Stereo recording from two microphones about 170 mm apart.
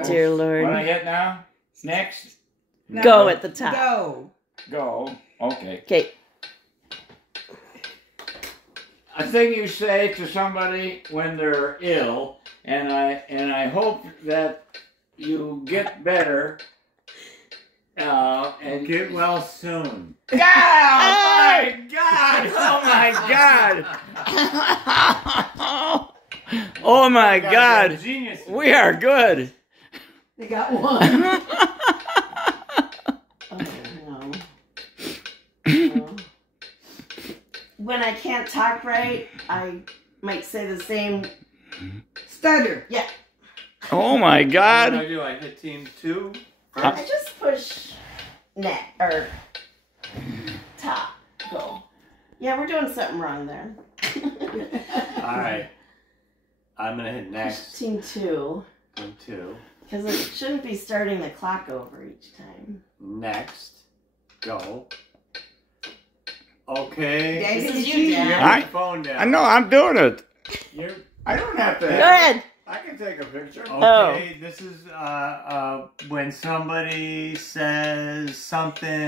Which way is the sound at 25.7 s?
10° right (ahead or behind).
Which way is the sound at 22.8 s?
60° left (ahead or behind).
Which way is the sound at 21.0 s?
Centre (ahead or behind).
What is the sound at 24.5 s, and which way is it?
Snicker, 10° left (ahead or behind).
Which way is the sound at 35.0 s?
Centre (ahead or behind).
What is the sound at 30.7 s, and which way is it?
Chuckle, centre (ahead or behind).